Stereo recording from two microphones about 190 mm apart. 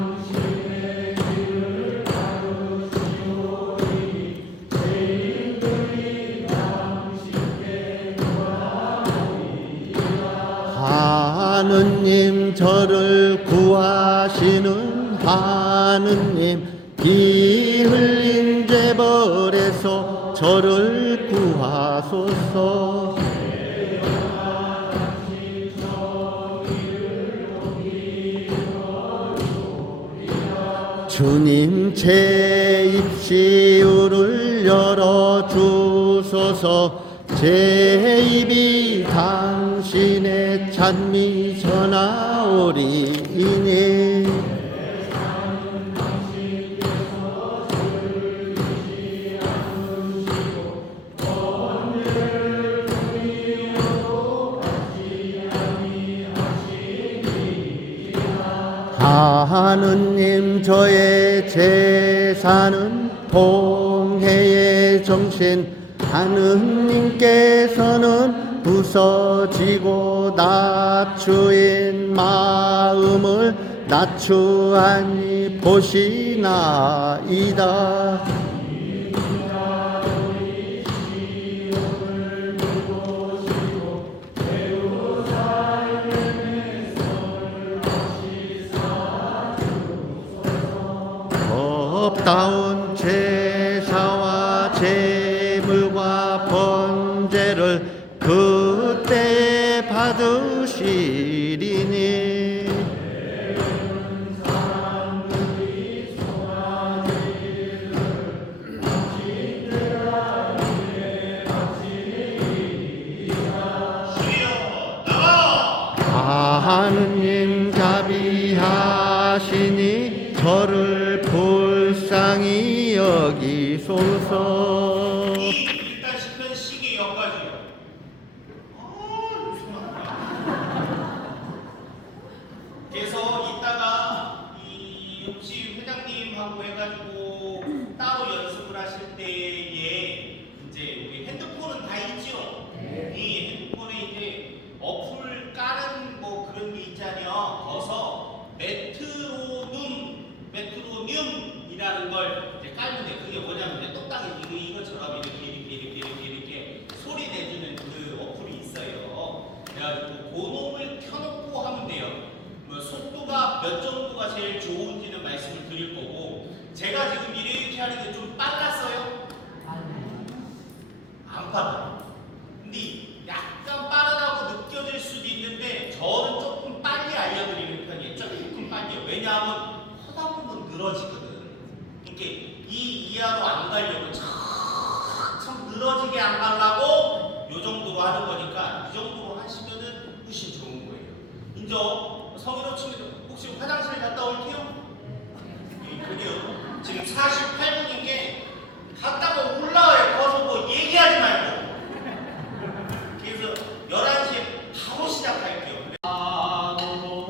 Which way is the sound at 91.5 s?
5° left (ahead or behind).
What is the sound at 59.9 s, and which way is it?
Mantra, 15° right (ahead or behind).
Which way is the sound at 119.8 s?
Centre (ahead or behind).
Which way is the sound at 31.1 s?
25° right (ahead or behind).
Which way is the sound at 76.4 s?
20° right (ahead or behind).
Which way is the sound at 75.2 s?
20° right (ahead or behind).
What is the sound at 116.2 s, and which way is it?
Mantra, 5° left (ahead or behind).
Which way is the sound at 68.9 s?
20° right (ahead or behind).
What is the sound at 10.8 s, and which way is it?
Mantra, 20° right (ahead or behind).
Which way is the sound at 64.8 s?
20° right (ahead or behind).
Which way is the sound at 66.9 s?
20° right (ahead or behind).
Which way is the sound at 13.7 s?
25° right (ahead or behind).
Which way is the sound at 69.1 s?
20° right (ahead or behind).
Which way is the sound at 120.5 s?
5° right (ahead or behind).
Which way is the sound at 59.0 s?
15° right (ahead or behind).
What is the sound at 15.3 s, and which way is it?
Mantra, 25° right (ahead or behind).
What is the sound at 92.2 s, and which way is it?
Mantra, centre (ahead or behind).